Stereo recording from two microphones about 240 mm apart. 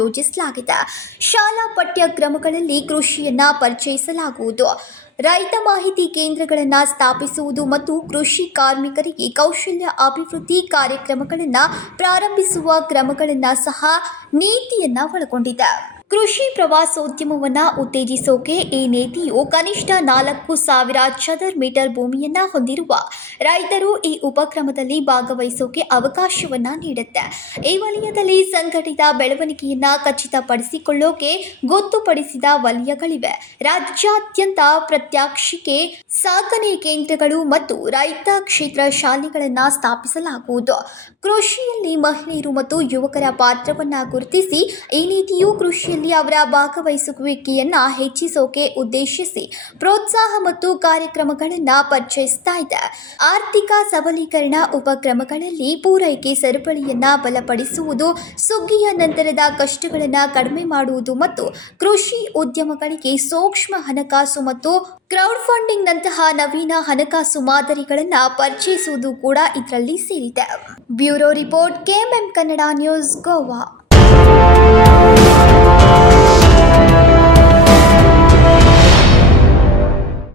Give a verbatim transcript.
ಯೋಜಿಸಲಾಗಿದೆ. ಶಾಲಾ ಪಠ್ಯಕ್ರಮಗಳಲ್ಲಿ ಕೃಷಿಯನ್ನು ಪರಿಚಯಿಸಲಾಗುವುದು. ರೈತ ಮಾಹಿತಿ ಕೇಂದ್ರಗಳನ್ನು ಸ್ಥಾಪಿಸುವುದು ಮತ್ತು ಕೃಷಿ ಕಾರ್ಮಿಕರಿಗೆ ಕೌಶಲ್ಯ ಅಭಿವೃದ್ಧಿ ಕಾರ್ಯಕ್ರಮಗಳನ್ನು ಪ್ರಾರಂಭಿಸುವ ಕ್ರಮಗಳನ್ನು ಸಹ ನೀತಿಯನ್ನು ಒಳಗೊಂಡಿದೆ. ಕೃಷಿ ಪ್ರವಾಸೋದ್ಯಮವನ್ನು ಉತ್ತೇಜಿಸೋಕೆ ಈ ನೀತಿಯು ಕನಿಷ್ಠ ನಾಲ್ಕು ಸಾವಿರ ಚದರ್ ಮೀಟರ್ ಭೂಮಿಯನ್ನು ಹೊಂದಿರುವ ರೈತರು ಈ ಉಪಕ್ರಮದಲ್ಲಿ ಭಾಗವಹಿಸೋಕೆ ಅವಕಾಶವನ್ನು ನೀಡುತ್ತೆ. ಈ ವಲಯದಲ್ಲಿ ಸಂಘಟಿತ ಬೆಳವಣಿಗೆಯನ್ನು ಖಚಿತಪಡಿಸಿಕೊಳ್ಳೋಕೆ ಗೊತ್ತುಪಡಿಸಿದ ವಲಯಗಳಿವೆ. ರಾಜ್ಯಾದ್ಯಂತ ಪ್ರತ್ಯಕ್ಷಿಕೆ ಸಾಕಣೆ ಕೇಂದ್ರಗಳು ಮತ್ತು ರೈತ ಕ್ಷೇತ್ರ ಶಾಲೆಗಳನ್ನು ಸ್ಥಾಪಿಸಲಾಗುವುದು. ಕೃಷಿಯಲ್ಲಿ ಮಹಿಳೆಯರು ಮತ್ತು ಯುವಕರ ಪಾತ್ರವನ್ನು ಗುರುತಿಸಿ ಈ ನೀತಿಯು ಕೃಷಿಯಲ್ಲಿ ಅವರ ಭಾಗವಹಿಸುವಿಕೆಯನ್ನು ಹೆಚ್ಚಿಸೋಕೆ ಉದ್ದೇಶಿಸಿ ಪ್ರೋತ್ಸಾಹ ಮತ್ತು ಕಾರ್ಯಕ್ರಮಗಳನ್ನು ಪರಿಚಯಿಸ್ತಾ ಇದೆ. ಆರ್ಥಿಕ ಸಬಲೀಕರಣ ಉಪಕ್ರಮಗಳಲ್ಲಿ ಪೂರೈಕೆ ಸರಪಳಿಯನ್ನು ಬಲಪಡಿಸುವುದು, ಸುಗ್ಗಿಯ ನಂತರದ ಕಷ್ಟಗಳನ್ನು ಕಡಿಮೆ ಮಾಡುವುದು ಮತ್ತು ಕೃಷಿ ಉದ್ಯಮಗಳಿಗೆ ಸೂಕ್ಷ್ಮ ಹಣಕಾಸು ಮತ್ತು ಕ್ರೌಡ್ ಫಂಡಿಂಗ್ ನಂತಹ ನವೀನ ಹಣಕಾಸು ಮಾದರಿಗಳನ್ನು ಪರಿಚಯಿಸುವುದು ಕೂಡ ಇದರಲ್ಲಿ ಸೇರಿದೆ. Bureau report, KMM Kannada news, Goa.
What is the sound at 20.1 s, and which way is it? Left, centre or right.
A woman's voice, centre.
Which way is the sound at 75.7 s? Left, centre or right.
Centre.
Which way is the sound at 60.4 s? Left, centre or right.
Centre.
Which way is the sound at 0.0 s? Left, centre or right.
Centre.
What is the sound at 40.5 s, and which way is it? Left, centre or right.
A woman's voice, centre.